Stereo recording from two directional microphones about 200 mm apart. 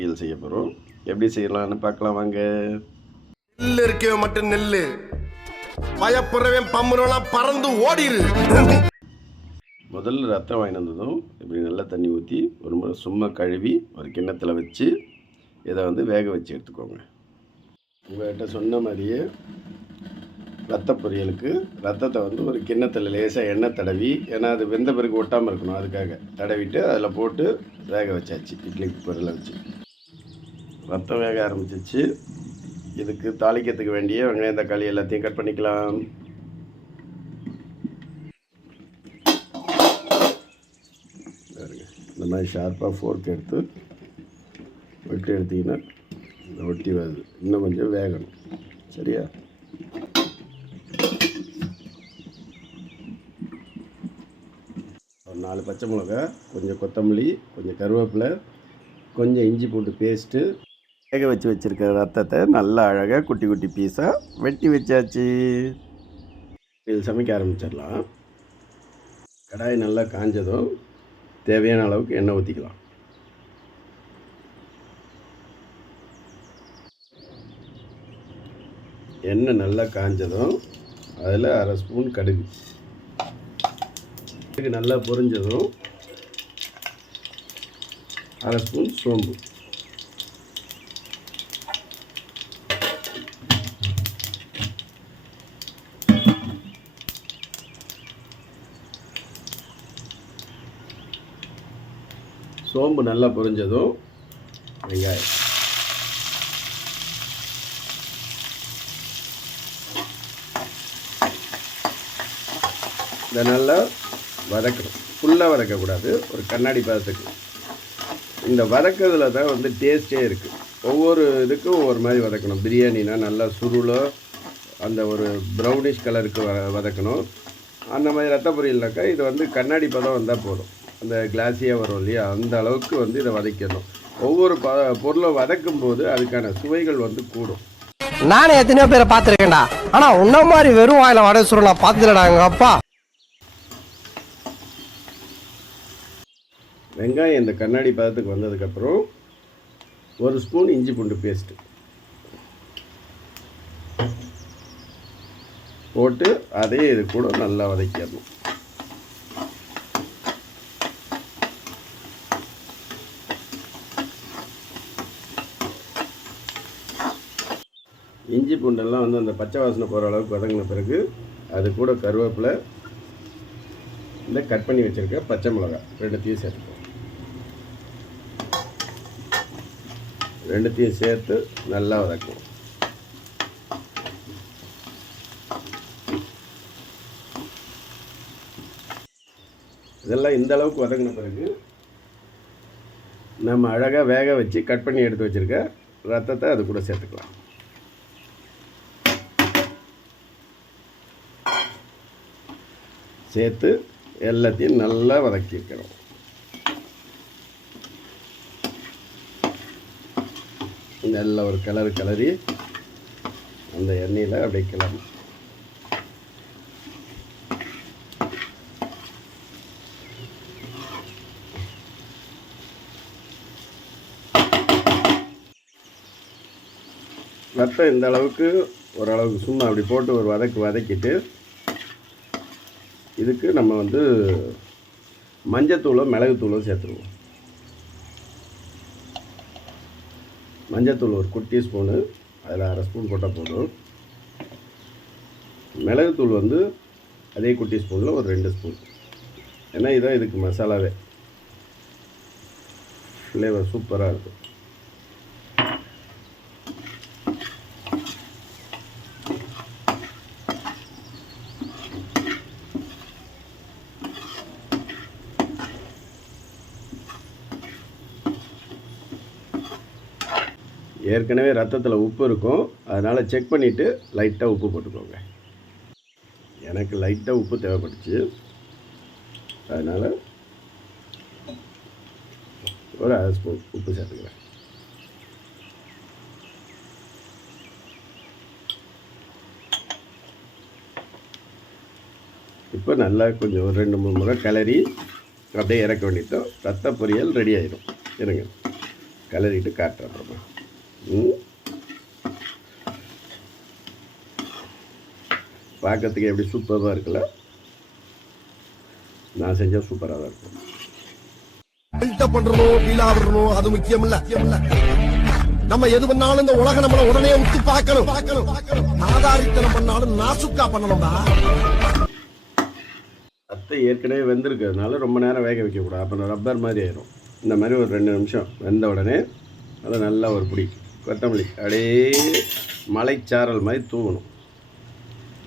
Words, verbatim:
செய்ய போகிறோம். எப்படி செய்யலாம்னு பார்க்கலாம் வாங்க. நெல் இருக்கவே மட்டும் நெல் பயப்புறவே பம்புறவெல்லாம் பறந்து ஓடிடு. முதல்ல ரத்தம் வாங்கி வந்ததும் இப்படி நல்லா தண்ணி ஊற்றி ஒரு முறை சும்மா கழுவி ஒரு கிண்ணத்தில் வச்சு இதை வந்து வேக வச்சு எடுத்துக்கோங்க. உங்கள்கிட்ட சொன்ன மாதிரியே ரத்த பொரியலுக்கு ரத்தத்தை வந்து ஒரு கிண்ணத்தில் லேசாக எண்ணெய் தடவி, ஏன்னா அது வெந்த பிறகு ஒட்டாமல் இருக்கணும், அதுக்காக தடவிட்டு அதில் போட்டு வேக வச்சாச்சு. இட்லி குக்கரில் வச்சு ரத்தம் வேக ஆரம்பிச்சிச்சு. இதுக்கு தாளிக்கிறதுக்கு வேண்டிய வெங்காயம் தக்காளி எல்லாத்தையும் கட் பண்ணிக்கலாம். இந்த மாதிரி ஷார்ப்பாக ஃபோர்க் எடுத்து வெட்டி எடுத்திங்கன்னா இந்த ஒட்டி வருது, இன்னும் கொஞ்சம் வேகணும். சரியா? ஒரு நாலு பச்சை மிளகா, கொஞ்சம் கொத்தமல்லி, கொஞ்சம் கருவேப்பிலை, கொஞ்சம் இஞ்சி போட்டு பேஸ்ட்டு, வேக வச்சு வச்சுருக்க ரத்தத்தை நல்லா அழகாக குட்டி குட்டி பீஸாக வெட்டி வச்சாச்சு. இது சமைக்க ஆரம்பிச்சிடலாம். கடாய் நல்லா காஞ்சதும் தேவையான அளவுக்கு எண்ணெய் ஊற்றிக்கலாம். எண்ணெய் நல்லா காஞ்சதும் அதில் அரை ஸ்பூன் கடுகு, கடுகு நல்லா பொரிஞ்சதும் அரை ஸ்பூன் சோம்பு, சோம்பு நல்லா பொரிஞ்சதும் வெங்காயம், இதை நல்லா வதக்கணும். ஃபுல்லாக வதக்கக்கூடாது, ஒரு கண்ணாடி பதத்துக்கு. இந்த வதக்கிறதுல தான் வந்து டேஸ்ட்டே இருக்குது. ஒவ்வொரு இதுக்கும் ஒவ்வொரு மாதிரி வதக்கணும். பிரியாணினா நல்லா சுருளோ அந்த ஒரு ப்ரௌனிஷ் கலருக்கு வ வதக்கணும். அந்த மாதிரி ரத்த பொரியல்னாக்கா இது வந்து கண்ணாடி பதம் வந்தால் போதும். அந்த கிளாஸியாக வரும் இல்லையா, அந்த அளவுக்கு வந்து இதை வதக்கணும். ஒவ்வொரு ப பொருளும் வதக்கும் போது அதுக்கான சுவைகள் வந்து கூடும். நானே எத்தனையோ பேரை பார்த்துருக்கேன்டா, ஆனால் உன்ன மாதிரி வெறும் வாயில் வடை சுருள் நான் பார்த்துடா அப்பா. வெங்காயம் இந்த கண்ணாடி பதத்துக்கு வந்ததுக்கப்புறம் ஒரு ஸ்பூன் இஞ்சி பூண்டு பேஸ்ட்டு போட்டு அதே இது கூட நல்லா வதக்கிடணும். இஞ்சி பூண்டெல்லாம் வந்து அந்த பச்சை வாசனை போகிற அளவுக்கு வதங்கின பிறகு அது கூட கருவேப்பிலை, இந்த கட் பண்ணி வச்சுருக்க பச்சை மிளகாய் ரெண்டுத்தையும் சேர்த்துப்போம். ரெண்டுத்தையும் சேர்த்து நல்லா வதக்குவோம். இதெல்லாம் இந்த அளவுக்கு வதங்கின பிறகு நம்ம அழகாக வேக வச்சு கட் பண்ணி எடுத்து வச்சுருக்க ரத்தத்தை அது கூட சேர்த்துக்கலாம். சேர்த்து எல்லாத்தையும் நல்லா வதக்கி வைக்கிறோம். நல்ல ஒரு கலர் கிளறி அந்த எண்ணெயில் அப்படியே கிளறணும். ரத்தம் இந்த அளவுக்கு ஓரளவுக்கு சும்மா அப்படி போட்டு ஒரு வதக்கு வதக்கிட்டு இதுக்கு நம்ம வந்து மஞ்சத்தூளும் மிளகுத்தூளும் சேர்த்துருவோம். மஞ்சத்தூள் ஒரு குட்டி ஸ்பூனு, அதில் அரை ஸ்பூன் போட்டால் போதும். மிளகுத்தூள் வந்து அதே குட்டி ஸ்பூனில் ஒரு ரெண்டு ஸ்பூன், ஏன்னா இதுதான் இதுக்கு மசாலாவே. ஃப்ளேவர் சூப்பராக இருக்கும். ஏற்கனவே ரத்தத்தில் உப்பு இருக்கும், அதனால் செக் பண்ணிவிட்டு லைட்டாக உப்பு போட்டுக்கோங்க. எனக்கு லைட்டாக உப்பு தேவைப்பட்டுச்சு, அதனால் ஒரு அரை ஸ்பூன் உப்பு சேர்த்துக்கிறேன். இப்போ நல்லா கொஞ்சம் ஒரு ரெண்டு மூணு முறை கிளறி அப்படியே இறக்க வேண்டியதோ ரத்த பொரியல் ரெடி ஆகிடும். இருங்க, கிளறிட்டு காட்டுறேன் அப்புறமா. பார்க்கறதுக்கு எப்படி சூப்பராக இருக்குல்ல? நான் செஞ்சால் சூப்பராக தான் இருக்கும். பண்றோம் கீழாடுறோம் அது முக்கியம் இல்ல. நம்ம எது பண்ணாலும் இந்த உலகம் நம்மள உடனே உத்து பார்க்கணும். ஆதாரித்தனம் பண்ணாலும் நாசுக்கா பண்ணணும்டா. அத்தை ஏற்கனவே வெந்திருக்கிறதுனால ரொம்ப நேரம் வேக வைக்கக்கூடாது, அப்போ ரப்பர் மாதிரி ஆயிரும். இந்த மாதிரி ஒரு ரெண்டு நிமிஷம் வெந்த உடனே அதை நல்லா ஒரு பிடி கொத்தமல்லி அப்படியே மலைச்சாரல் மாதிரி தூவணும்.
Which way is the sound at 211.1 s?
20° left (ahead or behind).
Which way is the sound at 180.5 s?
15° left (ahead or behind).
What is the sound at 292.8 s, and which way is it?
Speech, 10° left (ahead or behind).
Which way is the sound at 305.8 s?
Centre (ahead or behind).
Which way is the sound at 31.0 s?
10° left (ahead or behind).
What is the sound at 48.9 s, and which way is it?
Speech, 15° left (ahead or behind).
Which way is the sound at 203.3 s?
20° left (ahead or behind).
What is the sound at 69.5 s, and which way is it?
Speech, 15° left (ahead or behind).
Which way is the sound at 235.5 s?
10° left (ahead or behind).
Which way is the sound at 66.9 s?
5° left (ahead or behind).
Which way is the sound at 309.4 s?
5° left (ahead or behind).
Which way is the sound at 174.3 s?
25° left (ahead or behind).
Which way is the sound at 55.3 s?
15° right (ahead or behind).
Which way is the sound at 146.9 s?
10° left (ahead or behind).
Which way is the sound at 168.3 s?
25° left (ahead or behind).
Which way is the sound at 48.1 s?
Centre (ahead or behind).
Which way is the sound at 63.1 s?
Centre (ahead or behind).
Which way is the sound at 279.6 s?
20° left (ahead or behind).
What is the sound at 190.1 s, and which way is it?
Speech, 15° left (ahead or behind).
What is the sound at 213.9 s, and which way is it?
Speech, 15° left (ahead or behind).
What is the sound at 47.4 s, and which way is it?
Speech, 15° left (ahead or behind).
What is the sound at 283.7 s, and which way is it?
Speech, centre (ahead or behind).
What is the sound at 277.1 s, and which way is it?
Speech, centre (ahead or behind).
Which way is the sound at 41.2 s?
Centre (ahead or behind).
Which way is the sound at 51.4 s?
Centre (ahead or behind).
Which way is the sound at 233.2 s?
10° left (ahead or behind).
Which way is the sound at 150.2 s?
20° left (ahead or behind).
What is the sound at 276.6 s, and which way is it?
Speech, 15° left (ahead or behind).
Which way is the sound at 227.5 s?
10° left (ahead or behind).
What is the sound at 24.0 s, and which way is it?
A man's voice, centre (ahead or behind).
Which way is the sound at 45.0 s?
15° left (ahead or behind).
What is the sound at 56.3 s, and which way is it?
Speech, centre (ahead or behind).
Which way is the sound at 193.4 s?
10° left (ahead or behind).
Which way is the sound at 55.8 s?
15° right (ahead or behind).